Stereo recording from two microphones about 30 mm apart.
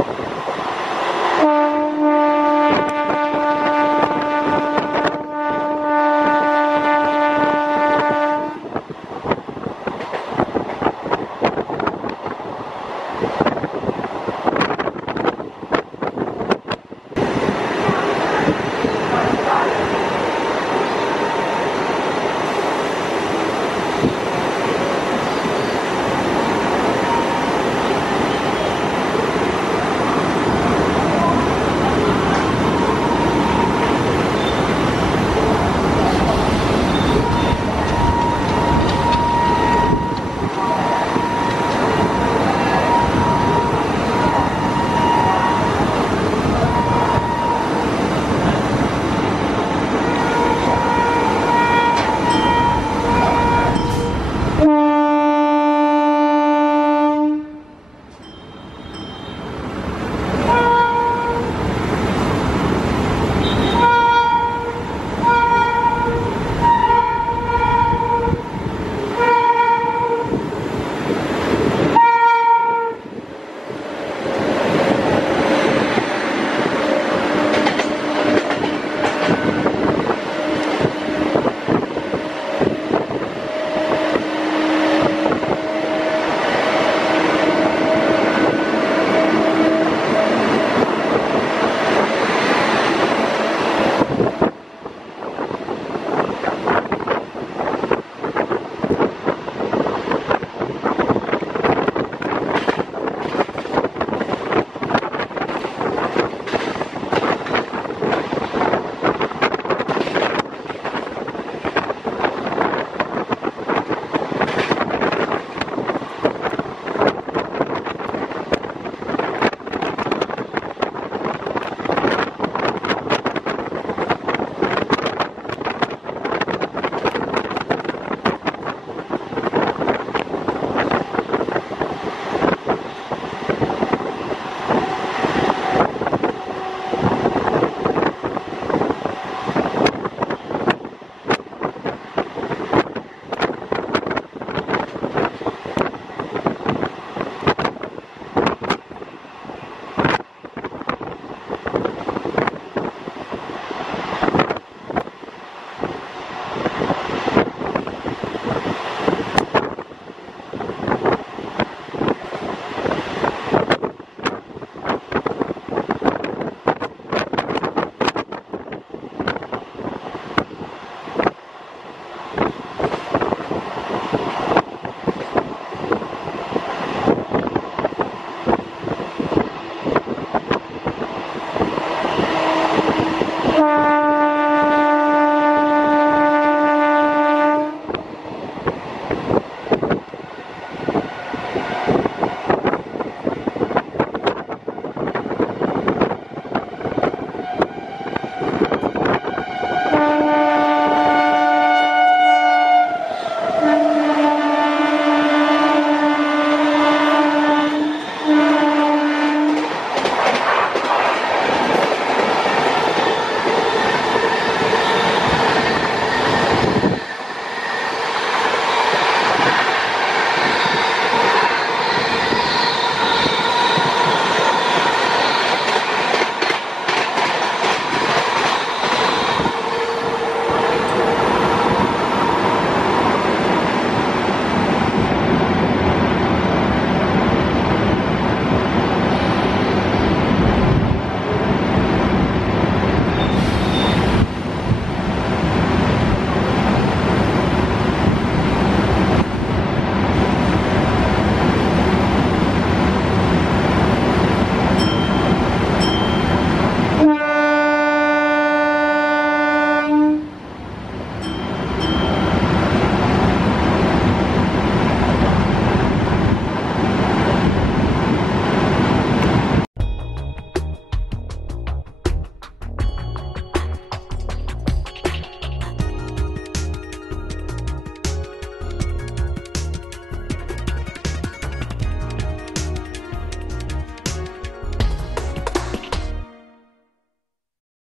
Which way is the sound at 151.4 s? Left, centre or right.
Centre.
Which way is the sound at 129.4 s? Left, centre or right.
Left.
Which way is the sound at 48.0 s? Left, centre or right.
Centre.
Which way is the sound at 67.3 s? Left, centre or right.
Centre.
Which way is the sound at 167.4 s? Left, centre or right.
Left.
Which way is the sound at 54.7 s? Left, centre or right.
Centre.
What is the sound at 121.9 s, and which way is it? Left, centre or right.
Vehicle, right.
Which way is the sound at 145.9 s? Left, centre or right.
Centre.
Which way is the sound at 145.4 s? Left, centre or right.
Centre.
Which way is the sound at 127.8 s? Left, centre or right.
Left.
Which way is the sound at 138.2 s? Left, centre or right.
Centre.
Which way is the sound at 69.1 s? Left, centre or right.
Centre.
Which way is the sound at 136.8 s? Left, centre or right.
Centre.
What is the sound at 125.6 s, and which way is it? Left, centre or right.
Vehicle, right.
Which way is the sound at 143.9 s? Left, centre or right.
Left.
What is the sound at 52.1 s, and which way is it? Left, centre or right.
Train, centre.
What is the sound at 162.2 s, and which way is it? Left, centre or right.
Vehicle, centre.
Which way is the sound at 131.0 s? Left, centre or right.
Centre.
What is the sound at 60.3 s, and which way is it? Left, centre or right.
Train, centre.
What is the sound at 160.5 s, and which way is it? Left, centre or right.
Wind noise, centre.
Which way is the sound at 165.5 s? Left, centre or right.
Centre.